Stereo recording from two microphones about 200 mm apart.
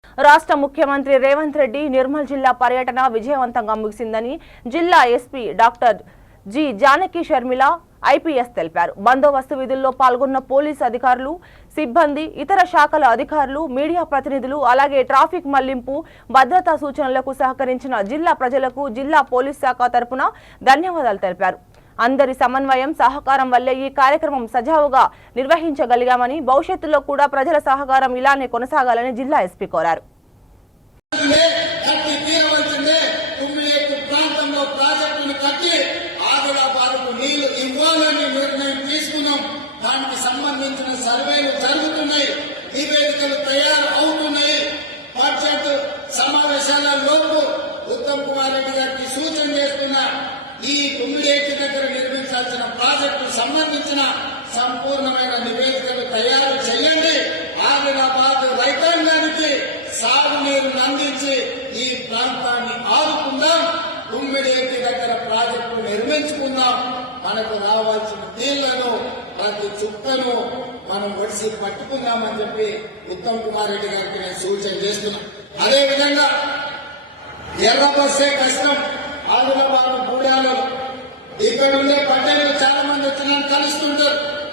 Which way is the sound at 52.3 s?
60° left (ahead or behind).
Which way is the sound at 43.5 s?
60° left (ahead or behind).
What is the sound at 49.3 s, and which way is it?
A man's voice, 60° left (ahead or behind).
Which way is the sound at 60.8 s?
60° left (ahead or behind).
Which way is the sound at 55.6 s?
60° left (ahead or behind).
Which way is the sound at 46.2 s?
60° left (ahead or behind).